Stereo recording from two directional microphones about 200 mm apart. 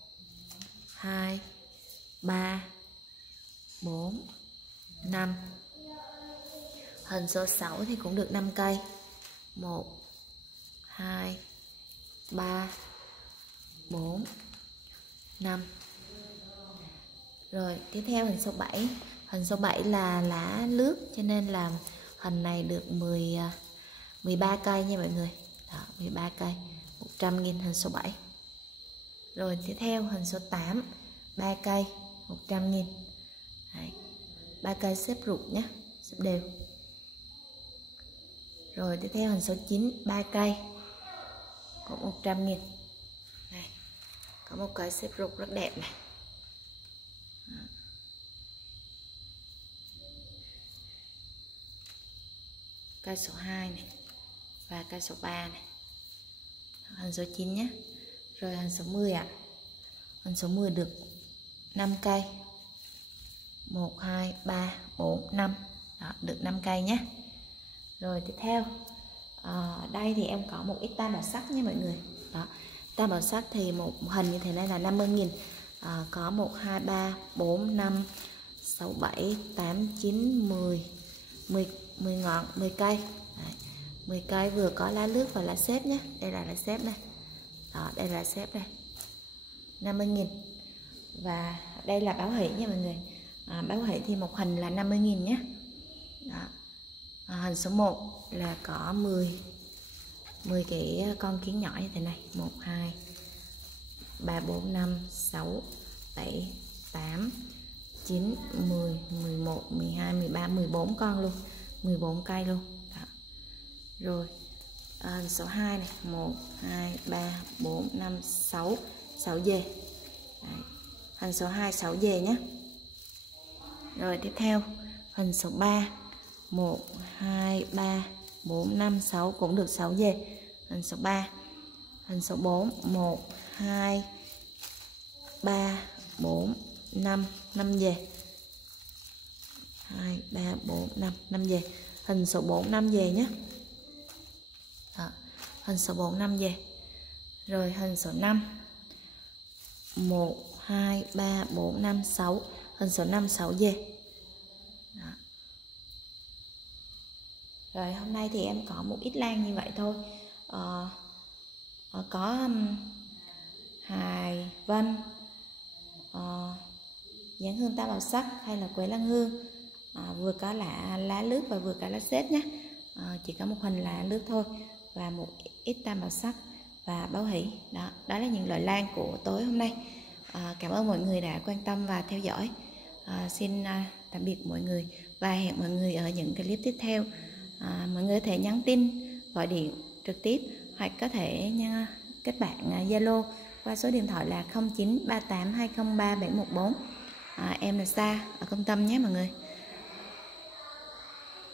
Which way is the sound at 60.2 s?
20° right (ahead or behind).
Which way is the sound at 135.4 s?
15° right (ahead or behind).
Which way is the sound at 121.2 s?
15° right (ahead or behind).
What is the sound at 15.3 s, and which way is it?
Speech, 20° right (ahead or behind).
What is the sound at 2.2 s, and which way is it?
A woman's voice, 10° right (ahead or behind).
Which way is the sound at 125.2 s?
30° right (ahead or behind).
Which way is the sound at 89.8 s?
15° right (ahead or behind).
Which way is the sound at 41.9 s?
5° right (ahead or behind).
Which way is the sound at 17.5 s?
20° right (ahead or behind).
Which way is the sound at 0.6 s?
15° right (ahead or behind).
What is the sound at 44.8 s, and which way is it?
Speech, 10° right (ahead or behind).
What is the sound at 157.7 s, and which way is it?
Speech, 10° right (ahead or behind).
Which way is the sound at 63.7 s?
20° right (ahead or behind).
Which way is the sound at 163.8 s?
10° right (ahead or behind).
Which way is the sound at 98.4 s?
15° right (ahead or behind).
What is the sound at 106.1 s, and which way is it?
Cricket, 15° right (ahead or behind).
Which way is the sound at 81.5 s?
20° right (ahead or behind).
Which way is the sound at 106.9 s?
15° right (ahead or behind).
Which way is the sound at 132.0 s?
20° right (ahead or behind).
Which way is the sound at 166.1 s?
10° right (ahead or behind).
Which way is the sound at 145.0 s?
20° right (ahead or behind).